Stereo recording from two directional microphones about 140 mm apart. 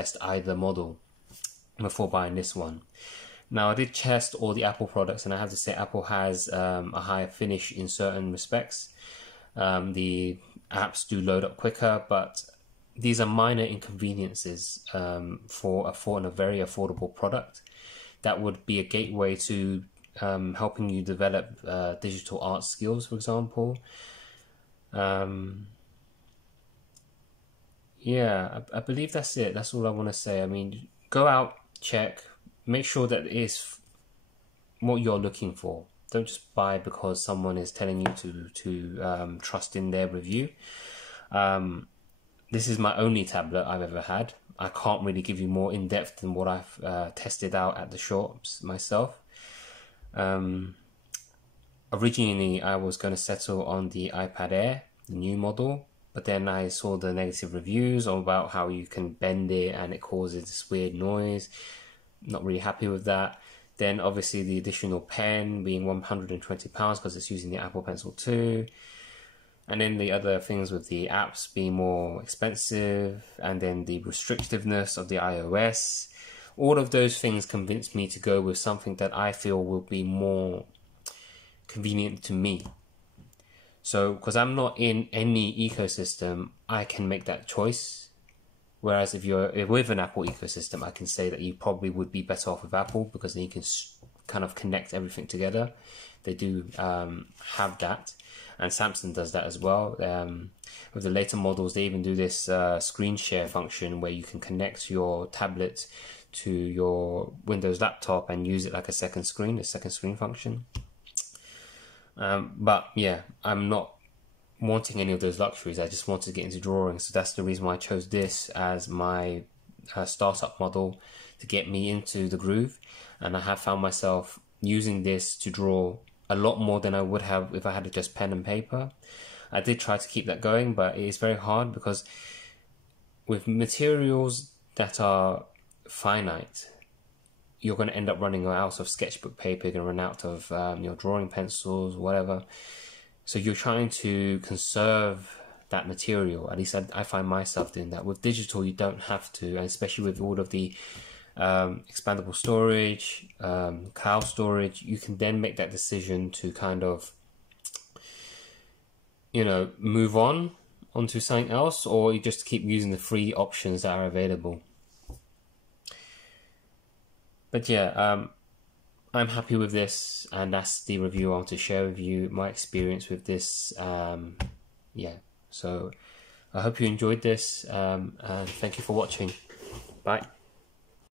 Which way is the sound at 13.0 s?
25° left (ahead or behind).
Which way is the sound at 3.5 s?
20° left (ahead or behind).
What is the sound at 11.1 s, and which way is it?
Speech, 40° left (ahead or behind).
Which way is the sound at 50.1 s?
20° left (ahead or behind).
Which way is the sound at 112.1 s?
25° left (ahead or behind).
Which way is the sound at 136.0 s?
40° left (ahead or behind).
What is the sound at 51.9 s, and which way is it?
Speech, 20° left (ahead or behind).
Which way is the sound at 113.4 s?
35° left (ahead or behind).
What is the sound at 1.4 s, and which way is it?
Speech, 25° left (ahead or behind).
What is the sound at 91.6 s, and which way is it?
Speech, 20° left (ahead or behind).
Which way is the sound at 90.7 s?
35° left (ahead or behind).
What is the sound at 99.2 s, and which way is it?
Speech, 40° left (ahead or behind).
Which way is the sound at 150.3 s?
35° left (ahead or behind).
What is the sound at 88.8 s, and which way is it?
Speech, 40° left (ahead or behind).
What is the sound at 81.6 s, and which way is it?
Speech, 30° left (ahead or behind).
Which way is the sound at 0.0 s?
30° left (ahead or behind).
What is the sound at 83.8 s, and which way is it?
Speech, 35° left (ahead or behind).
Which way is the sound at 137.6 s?
40° left (ahead or behind).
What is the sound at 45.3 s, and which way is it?
Speech, 30° left (ahead or behind).